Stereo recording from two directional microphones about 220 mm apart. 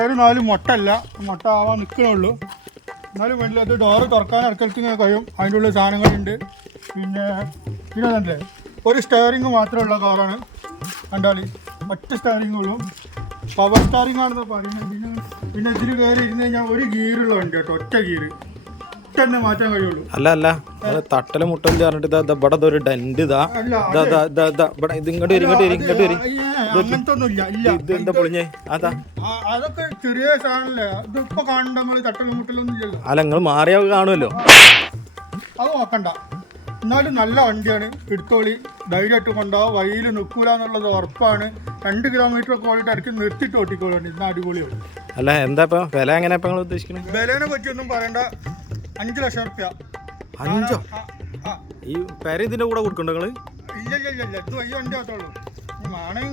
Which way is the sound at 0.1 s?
10° right (ahead or behind).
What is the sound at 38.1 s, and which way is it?
Speech, 15° right (ahead or behind).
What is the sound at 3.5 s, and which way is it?
Speech, 25° right (ahead or behind).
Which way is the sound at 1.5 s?
30° right (ahead or behind).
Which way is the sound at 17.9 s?
10° right (ahead or behind).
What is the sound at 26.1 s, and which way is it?
Speech, 25° right (ahead or behind).